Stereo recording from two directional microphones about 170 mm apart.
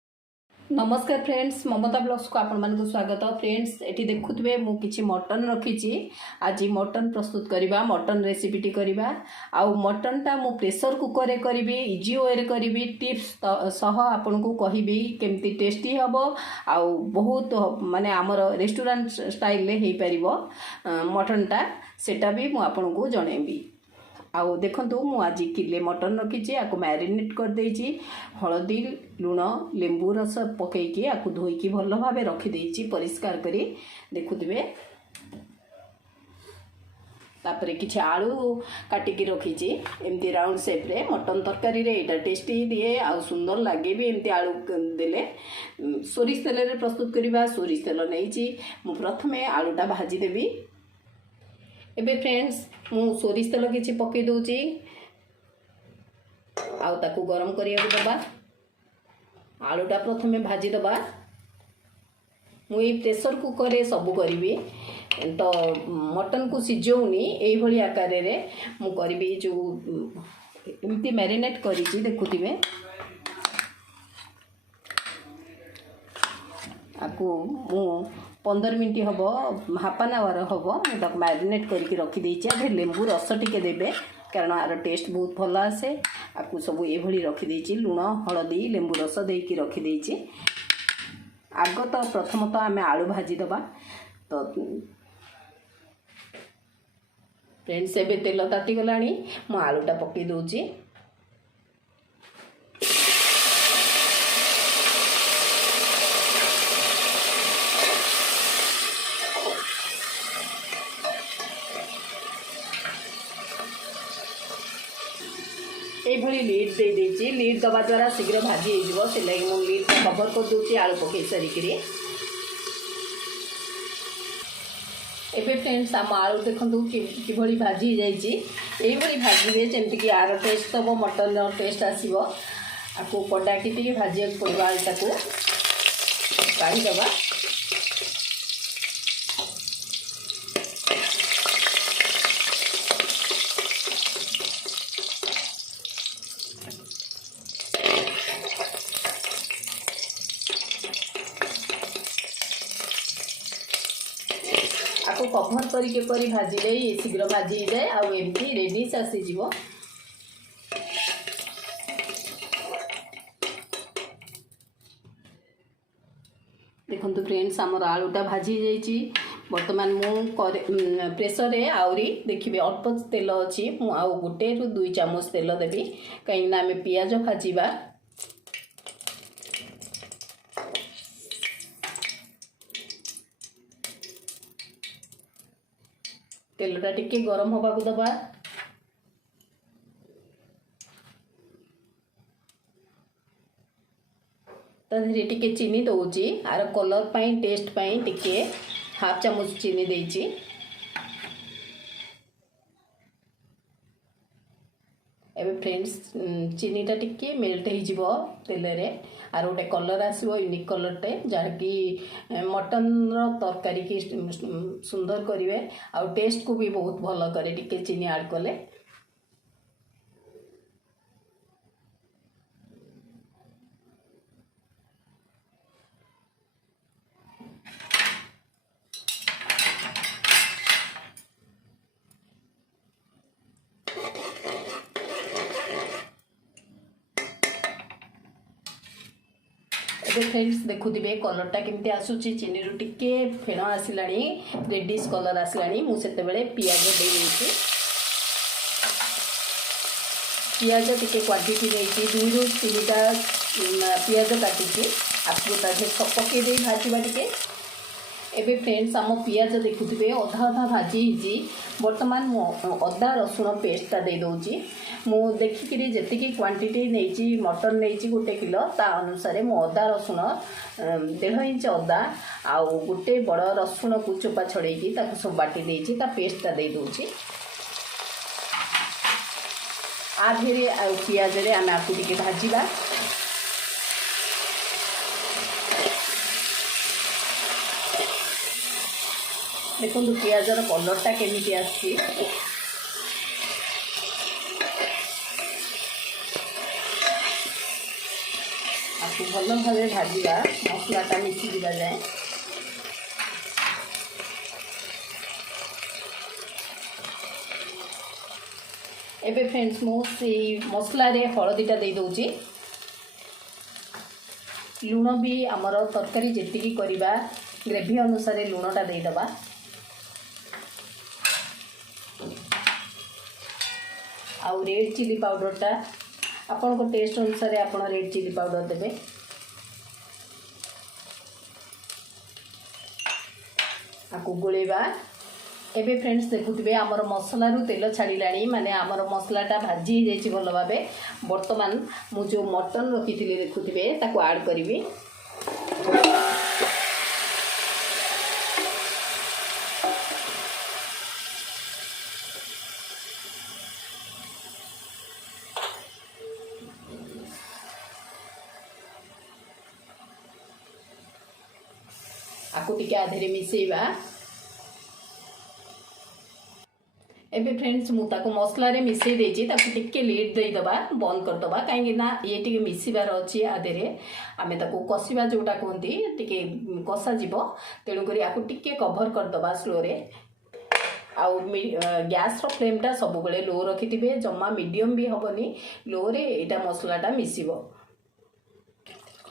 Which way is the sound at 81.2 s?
20° right (ahead or behind).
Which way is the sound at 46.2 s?
20° right (ahead or behind).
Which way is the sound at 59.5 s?
40° right (ahead or behind).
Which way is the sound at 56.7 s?
40° right (ahead or behind).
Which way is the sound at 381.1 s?
30° right (ahead or behind).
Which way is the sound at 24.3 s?
20° right (ahead or behind).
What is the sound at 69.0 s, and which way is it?
Speech, 35° right (ahead or behind).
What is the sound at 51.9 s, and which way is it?
Speech, 40° right (ahead or behind).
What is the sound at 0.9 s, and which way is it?
Speech, 25° right (ahead or behind).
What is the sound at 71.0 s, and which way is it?
Speech, 30° right (ahead or behind).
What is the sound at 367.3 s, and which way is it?
A woman's voice, 35° right (ahead or behind).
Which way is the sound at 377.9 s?
30° right (ahead or behind).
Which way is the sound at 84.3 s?
15° right (ahead or behind).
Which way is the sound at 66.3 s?
30° right (ahead or behind).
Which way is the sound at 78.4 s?
20° right (ahead or behind).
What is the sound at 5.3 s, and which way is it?
Speech, 20° right (ahead or behind).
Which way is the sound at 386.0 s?
20° right (ahead or behind).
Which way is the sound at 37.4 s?
30° right (ahead or behind).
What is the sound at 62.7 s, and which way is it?
Speech, 35° right (ahead or behind).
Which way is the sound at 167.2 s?
20° right (ahead or behind).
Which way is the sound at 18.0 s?
20° right (ahead or behind).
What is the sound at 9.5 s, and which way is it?
Speech, 25° right (ahead or behind).